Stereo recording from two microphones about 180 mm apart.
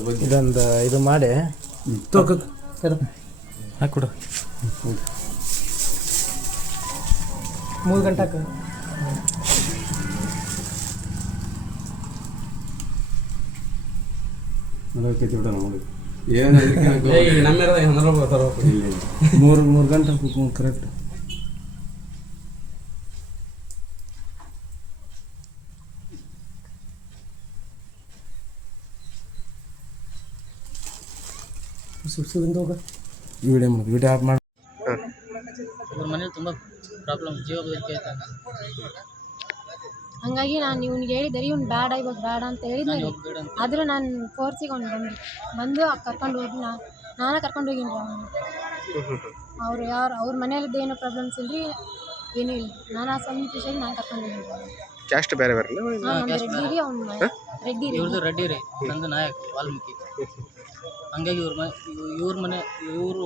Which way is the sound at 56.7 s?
10° right (ahead or behind).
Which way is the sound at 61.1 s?
10° left (ahead or behind).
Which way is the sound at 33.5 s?
15° right (ahead or behind).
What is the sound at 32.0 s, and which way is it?
Speech, 10° right (ahead or behind).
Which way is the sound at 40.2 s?
20° right (ahead or behind).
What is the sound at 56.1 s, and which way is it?
Speech, 10° left (ahead or behind).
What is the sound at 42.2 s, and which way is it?
Speech, 20° right (ahead or behind).